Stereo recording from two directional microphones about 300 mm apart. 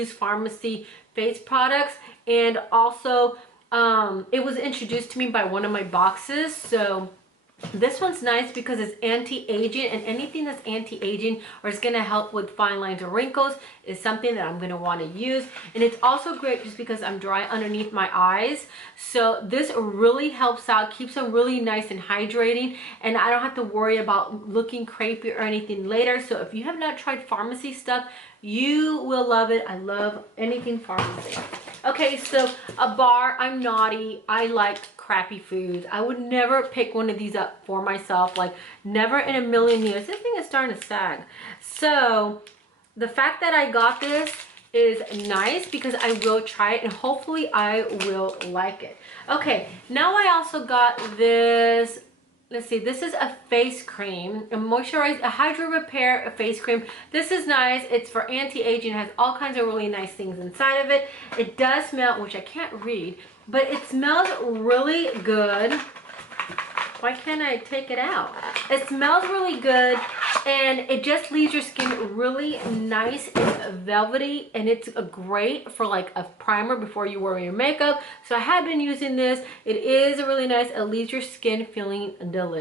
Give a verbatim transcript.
Pharmacy face products, and also um, it was introduced to me by one of my boxes. So this one's nice because it's anti-aging, and anything that's anti-aging or is going to help with fine lines or wrinkles is something that I'm going to want to use. And it's also great just because I'm dry underneath my eyes. So this really helps out, keeps them really nice and hydrating, and I don't have to worry about looking crepey or anything later. So if you have not tried Pharmacy stuff, you will love it. I love anything Pharmacy. Okay, so a bar. I'm naughty. I like crappy foods. I would never pick one of these up for myself, like never in a million years. This thing is starting to sag. So the fact that I got this is nice because I will try it and hopefully I will like it. Okay, now I also got this. Let's see, this is a face cream, a moisturize, a hydro repair a face cream. This is nice. It's for anti-aging. It has all kinds of really nice things inside of it. It does smell, which I can't read, but it smells really good. Why can't I take it out? It smells really good, and it just leaves your skin really nice and velvety, and it's a great for like a primer before you wear your makeup. So I have been using this. It is really nice. It leaves your skin feeling delicious.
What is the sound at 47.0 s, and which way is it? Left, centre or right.
Speech, centre.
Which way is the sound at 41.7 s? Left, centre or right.
Centre.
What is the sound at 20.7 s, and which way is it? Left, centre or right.
Speech, centre.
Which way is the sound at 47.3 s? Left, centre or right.
Centre.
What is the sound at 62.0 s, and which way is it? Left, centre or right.
Speech, centre.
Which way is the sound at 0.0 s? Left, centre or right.
Centre.